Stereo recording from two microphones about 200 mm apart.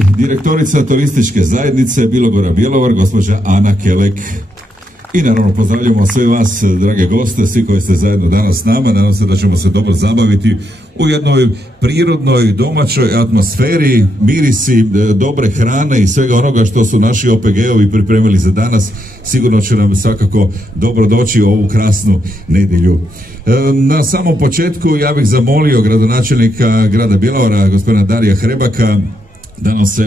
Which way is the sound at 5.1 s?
40° right (ahead or behind).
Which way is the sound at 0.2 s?
40° right (ahead or behind).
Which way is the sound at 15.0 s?
40° right (ahead or behind).